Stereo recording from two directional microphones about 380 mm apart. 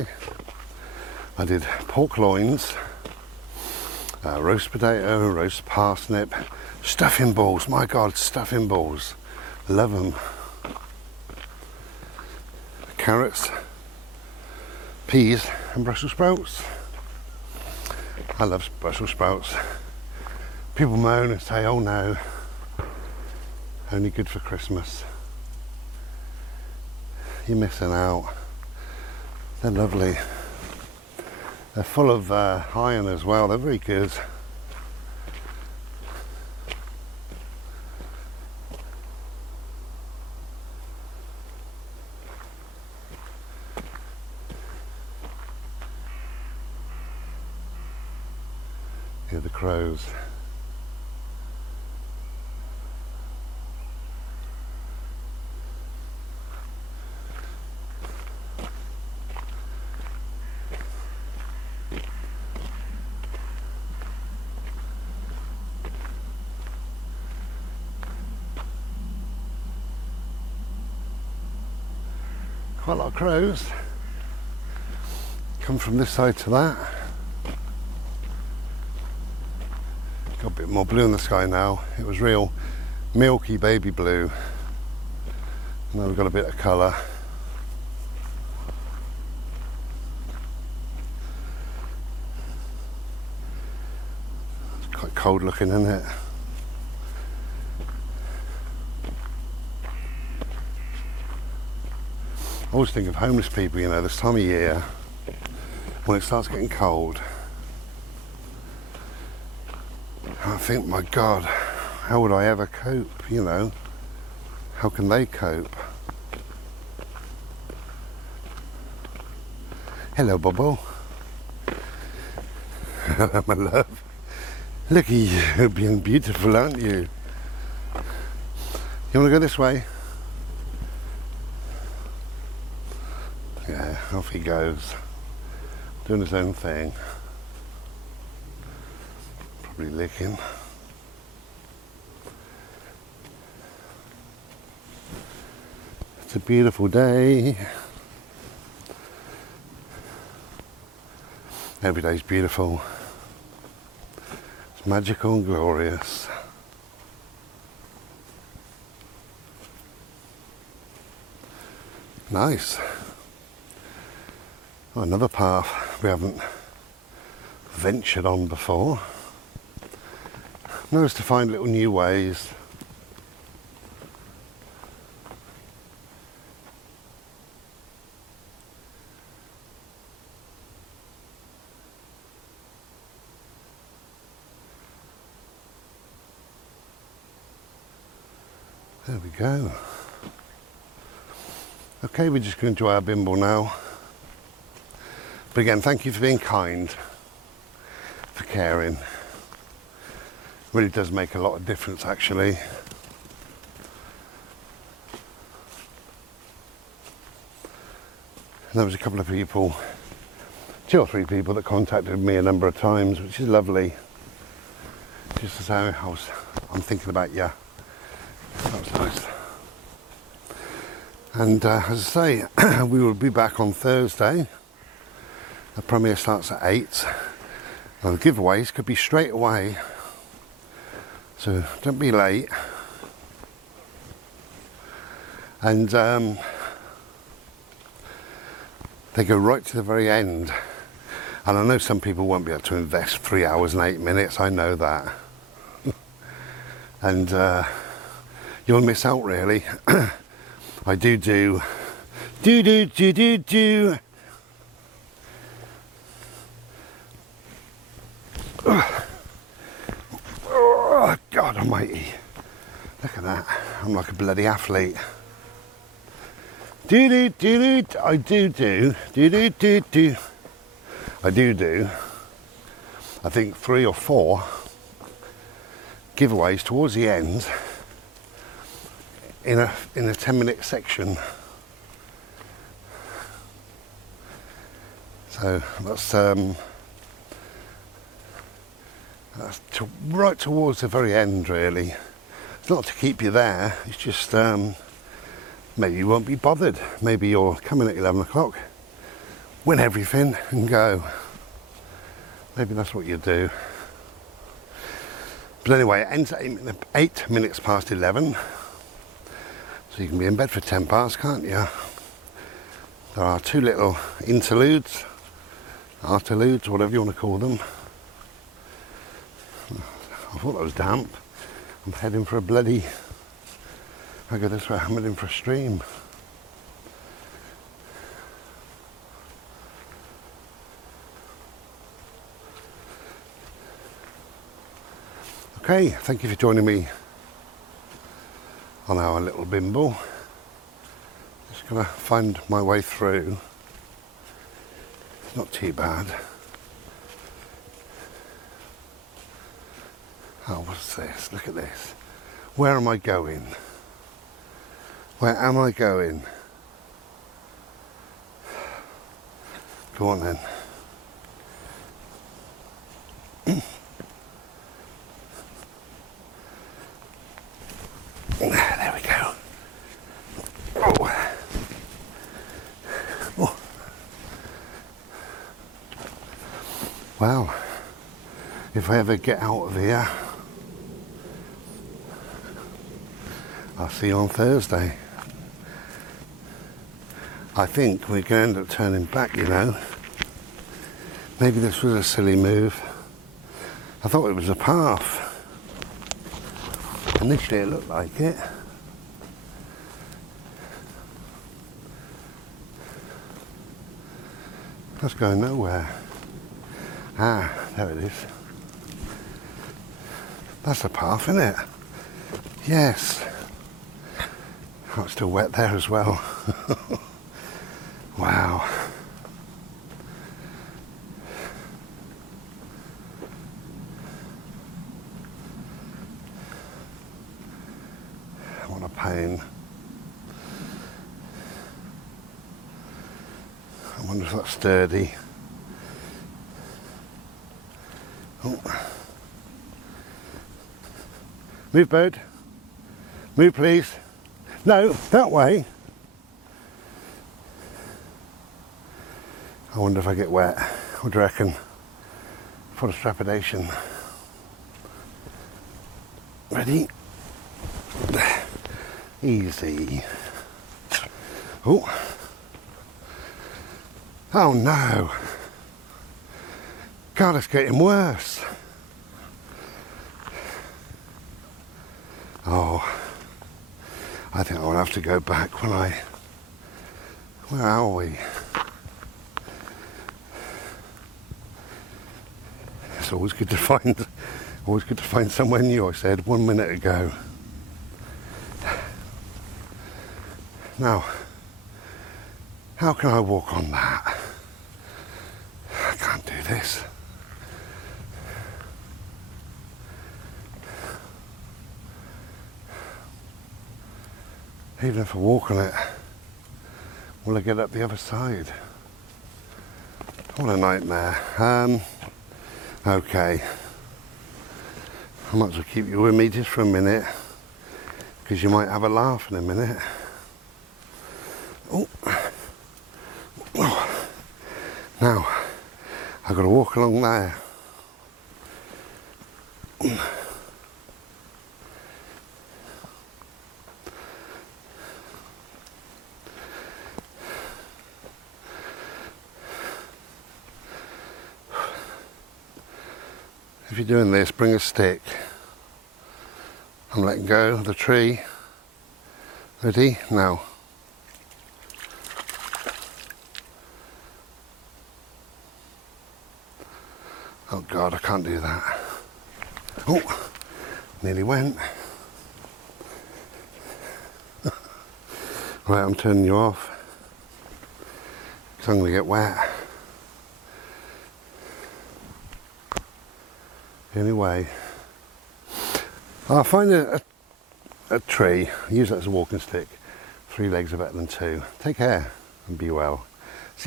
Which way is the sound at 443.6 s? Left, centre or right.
Centre.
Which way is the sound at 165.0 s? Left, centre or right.
Centre.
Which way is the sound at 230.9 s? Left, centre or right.
Centre.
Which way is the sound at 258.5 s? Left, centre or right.
Centre.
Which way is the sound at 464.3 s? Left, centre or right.
Centre.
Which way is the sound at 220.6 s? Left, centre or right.
Centre.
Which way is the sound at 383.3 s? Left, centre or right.
Centre.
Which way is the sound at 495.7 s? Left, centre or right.
Centre.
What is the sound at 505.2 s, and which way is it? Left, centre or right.
Speech, centre.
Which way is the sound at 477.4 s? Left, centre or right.
Centre.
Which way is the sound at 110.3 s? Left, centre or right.
Centre.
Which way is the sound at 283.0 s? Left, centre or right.
Centre.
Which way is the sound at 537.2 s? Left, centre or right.
Centre.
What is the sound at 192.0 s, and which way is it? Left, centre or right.
Speech, centre.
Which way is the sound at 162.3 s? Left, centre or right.
Centre.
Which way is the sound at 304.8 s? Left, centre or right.
Centre.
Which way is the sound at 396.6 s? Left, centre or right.
Centre.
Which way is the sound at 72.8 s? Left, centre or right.
Centre.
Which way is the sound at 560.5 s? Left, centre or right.
Centre.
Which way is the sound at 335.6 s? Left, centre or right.
Centre.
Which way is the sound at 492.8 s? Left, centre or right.
Centre.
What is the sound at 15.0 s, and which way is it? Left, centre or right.
Speech, centre.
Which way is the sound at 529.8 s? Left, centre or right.
Centre.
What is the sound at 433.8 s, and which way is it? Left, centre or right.
Speech, centre.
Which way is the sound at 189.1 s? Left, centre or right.
Centre.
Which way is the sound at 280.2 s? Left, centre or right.
Centre.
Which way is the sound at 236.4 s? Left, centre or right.
Centre.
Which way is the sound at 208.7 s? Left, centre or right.
Centre.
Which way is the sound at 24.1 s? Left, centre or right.
Centre.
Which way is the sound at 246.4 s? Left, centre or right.
Centre.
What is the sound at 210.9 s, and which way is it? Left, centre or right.
Speech, centre.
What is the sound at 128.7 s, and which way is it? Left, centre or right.
Speech, centre.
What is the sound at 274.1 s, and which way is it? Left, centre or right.
Speech, right.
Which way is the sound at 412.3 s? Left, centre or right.
Centre.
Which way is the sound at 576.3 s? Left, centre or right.
Centre.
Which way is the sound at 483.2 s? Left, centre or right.
Centre.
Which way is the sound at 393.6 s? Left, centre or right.
Centre.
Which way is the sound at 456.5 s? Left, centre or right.
Centre.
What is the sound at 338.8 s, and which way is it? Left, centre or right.
Speech, centre.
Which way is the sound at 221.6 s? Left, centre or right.
Centre.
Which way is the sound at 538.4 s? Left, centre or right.
Centre.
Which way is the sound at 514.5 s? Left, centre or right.
Centre.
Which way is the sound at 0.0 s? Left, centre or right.
Centre.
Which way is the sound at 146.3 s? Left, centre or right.
Centre.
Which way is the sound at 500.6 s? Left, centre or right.
Centre.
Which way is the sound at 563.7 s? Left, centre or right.
Centre.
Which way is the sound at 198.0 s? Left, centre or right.
Centre.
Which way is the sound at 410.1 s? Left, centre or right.
Centre.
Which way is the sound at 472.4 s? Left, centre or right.
Centre.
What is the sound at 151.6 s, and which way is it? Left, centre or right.
Speech, centre.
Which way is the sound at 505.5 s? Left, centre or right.
Centre.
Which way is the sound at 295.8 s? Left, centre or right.
Centre.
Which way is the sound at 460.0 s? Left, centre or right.
Centre.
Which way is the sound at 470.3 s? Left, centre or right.
Centre.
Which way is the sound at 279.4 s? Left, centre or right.
Centre.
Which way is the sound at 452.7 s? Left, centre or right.
Centre.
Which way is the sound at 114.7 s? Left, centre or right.
Centre.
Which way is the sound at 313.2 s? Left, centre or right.
Centre.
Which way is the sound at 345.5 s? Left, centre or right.
Centre.